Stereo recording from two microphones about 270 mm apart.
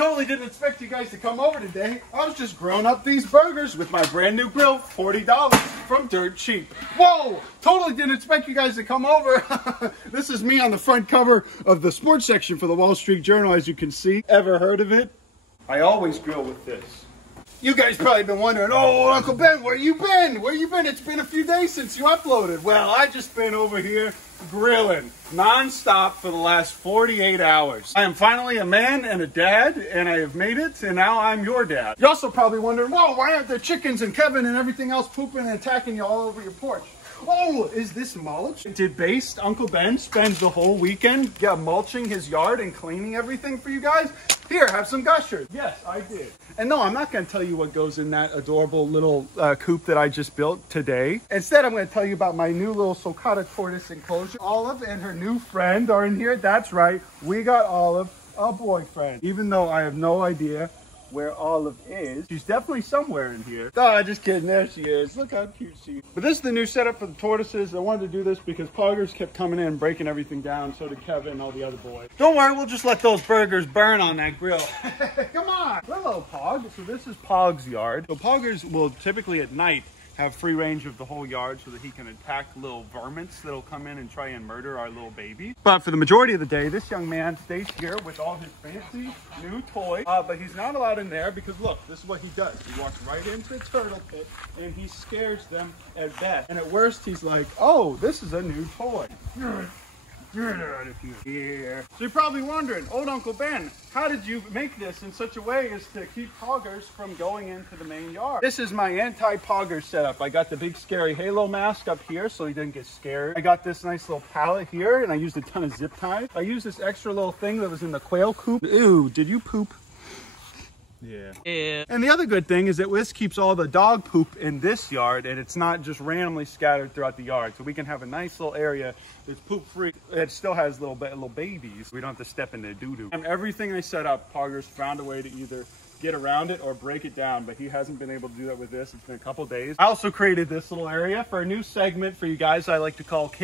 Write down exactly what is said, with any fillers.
totally didn't expect you guys to come over today. I was just grilling up these burgers with my brand new grill, forty dollars from Dirt Cheap. Whoa, totally didn't expect you guys to come over. This is me on the front cover of the sports section for the Wall Street Journal, as you can see. Ever heard of it? I always grill with this. You guys probably been wondering, oh, Uncle Ben, where you been? Where you been? It's been a few days since you uploaded. Well, I just been over here grilling non-stop for the last forty-eight hours. I am finally a man and a dad, and I have made it, and now I'm your dad. You're also probably wondering, whoa, why aren't the chickens and Kevin and everything else pooping and attacking you all over your porch? Oh, is this mulch? Did Based Uncle Ben spend the whole weekend yeah, mulching his yard and cleaning everything for you guys? Here, have some gushers. Yes, I did. And no, I'm not going to tell you what goes in that adorable little uh, coop that I just built today. Instead, I'm going to tell you about my new little sulcata tortoise enclosure. Olive and her new friend are in here. That's right. We got Olive, a boyfriend. Even though I have no idea where Olive is, she's definitely somewhere in here. Oh, just kidding, there she is. Look how cute she is. But this is the new setup for the tortoises. I wanted to do this because Poggers kept coming in and breaking everything down. So did Kevin and all the other boys. Don't worry, we'll just let those burgers burn on that grill. Come on. Hello, Pog. So this is Pog's yard. So Poggers will typically at night have free range of the whole yard so that he can attack little vermins that'll come in and try and murder our little babies. But for the majority of the day, this young man stays here with all his fancy new toys. Uh, but he's not allowed in there because look, this is what he does. He walks right into the turtle pit and he scares them at best. And at worst, he's like, oh, this is a new toy. Here. So you're probably wondering, old Uncle Ben, how did you make this in such a way as to keep Poggers from going into the main yard? This is my anti-Pogger setup. I got the big scary halo mask up here so he didn't get scared. I got this nice little pallet here and I used a ton of zip ties. I used this extra little thing that was in the quail coop. Ew, did you poop? Yeah. yeah. And the other good thing is that this keeps all the dog poop in this yard and it's not just randomly scattered throughout the yard. So we can have a nice little area that's poop free. It still has little little babies. We don't have to step in their doo-doo. And everything I set up, Poggers found a way to either get around it or break it down, but he hasn't been able to do that with this. It's been a couple days. I also created this little area for a new segment for you guys I like to call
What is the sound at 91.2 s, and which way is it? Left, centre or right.
Speech, centre.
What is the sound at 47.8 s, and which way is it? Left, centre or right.
Speech, right.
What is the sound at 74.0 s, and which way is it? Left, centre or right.
Speech, left.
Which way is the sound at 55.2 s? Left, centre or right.
Centre.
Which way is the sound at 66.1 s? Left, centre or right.
Centre.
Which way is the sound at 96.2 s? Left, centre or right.
Centre.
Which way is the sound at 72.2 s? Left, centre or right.
Centre.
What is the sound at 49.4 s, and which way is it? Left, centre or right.
Speech, centre.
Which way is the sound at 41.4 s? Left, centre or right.
Centre.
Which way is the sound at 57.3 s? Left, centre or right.
Centre.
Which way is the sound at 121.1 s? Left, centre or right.
Centre.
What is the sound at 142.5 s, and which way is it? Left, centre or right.
Speech, centre.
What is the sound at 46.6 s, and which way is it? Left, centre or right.
Speech, centre.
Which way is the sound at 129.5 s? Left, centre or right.
Centre.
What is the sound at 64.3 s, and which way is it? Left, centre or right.
Speech, centre.